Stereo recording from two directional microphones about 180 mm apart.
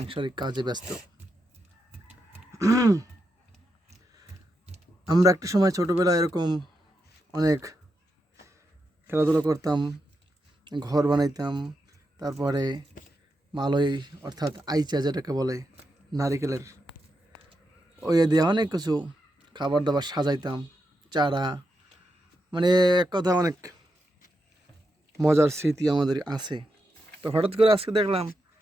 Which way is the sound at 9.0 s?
15° right (ahead or behind).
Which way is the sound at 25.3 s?
15° right (ahead or behind).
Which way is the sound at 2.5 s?
15° right (ahead or behind).